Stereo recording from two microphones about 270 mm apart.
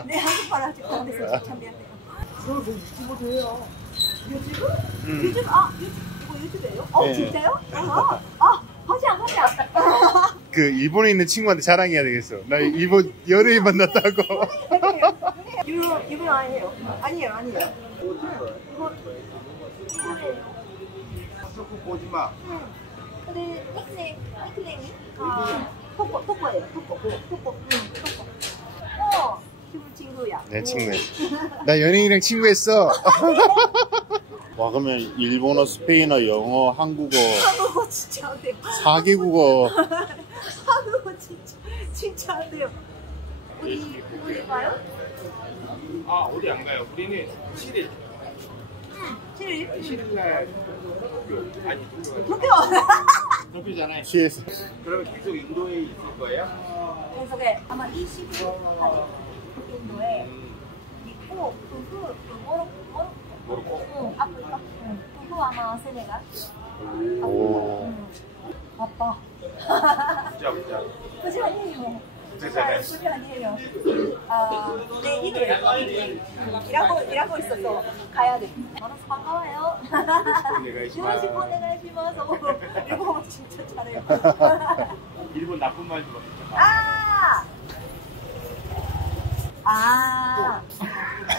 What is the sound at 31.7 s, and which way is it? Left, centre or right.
Speech, centre.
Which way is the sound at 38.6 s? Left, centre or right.
Centre.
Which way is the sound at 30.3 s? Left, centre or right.
Centre.